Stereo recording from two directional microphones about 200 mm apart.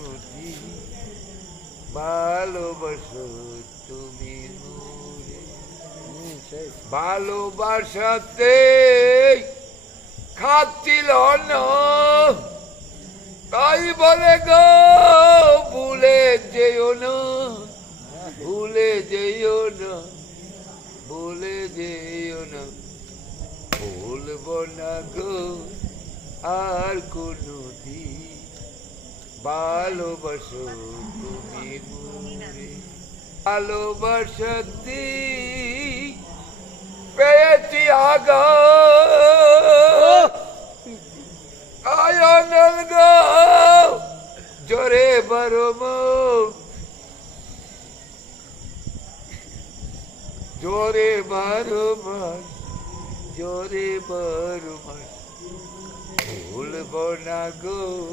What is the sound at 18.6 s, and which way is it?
Speech, centre (ahead or behind).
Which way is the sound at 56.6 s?
Centre (ahead or behind).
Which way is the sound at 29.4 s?
Centre (ahead or behind).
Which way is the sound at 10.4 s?
5° right (ahead or behind).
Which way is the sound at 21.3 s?
5° right (ahead or behind).